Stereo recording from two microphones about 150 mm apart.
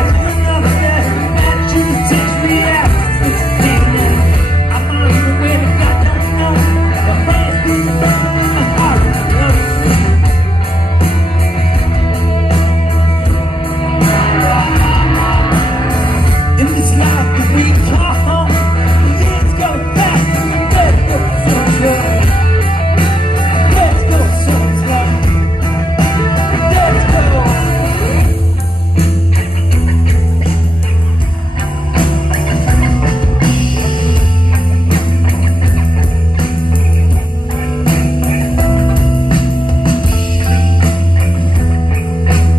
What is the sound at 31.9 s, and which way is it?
Music, 35° left (ahead or behind).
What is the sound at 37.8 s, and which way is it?
Music, 35° left (ahead or behind).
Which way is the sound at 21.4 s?
35° left (ahead or behind).